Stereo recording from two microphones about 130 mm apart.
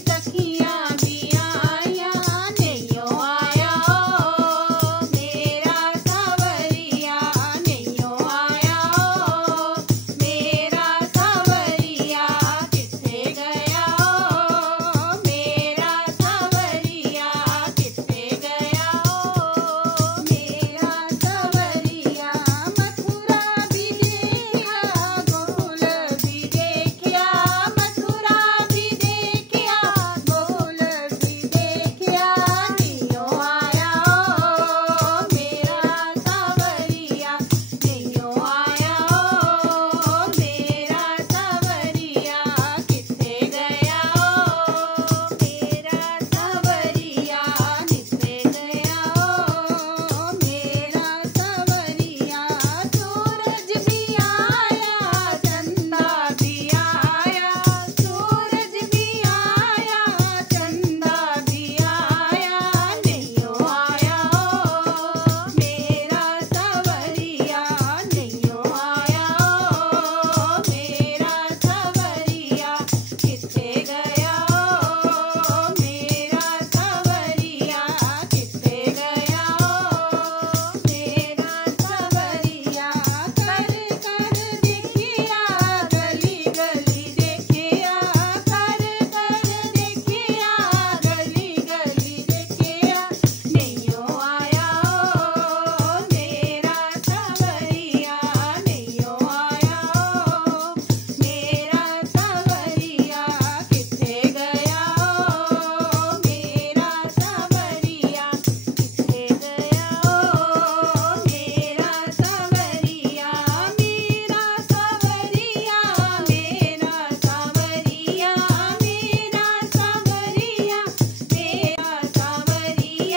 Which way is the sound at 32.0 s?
30° right (ahead or behind).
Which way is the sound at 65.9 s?
50° right (ahead or behind).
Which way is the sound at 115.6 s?
50° right (ahead or behind).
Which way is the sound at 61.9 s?
55° right (ahead or behind).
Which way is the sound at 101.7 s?
50° right (ahead or behind).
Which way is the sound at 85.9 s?
45° right (ahead or behind).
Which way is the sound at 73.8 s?
50° right (ahead or behind).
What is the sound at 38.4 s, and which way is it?
Music, 45° right (ahead or behind).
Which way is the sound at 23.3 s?
35° right (ahead or behind).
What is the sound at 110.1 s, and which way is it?
Music, 50° right (ahead or behind).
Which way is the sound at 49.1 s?
45° right (ahead or behind).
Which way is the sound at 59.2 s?
55° right (ahead or behind).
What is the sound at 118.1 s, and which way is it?
Music, 50° right (ahead or behind).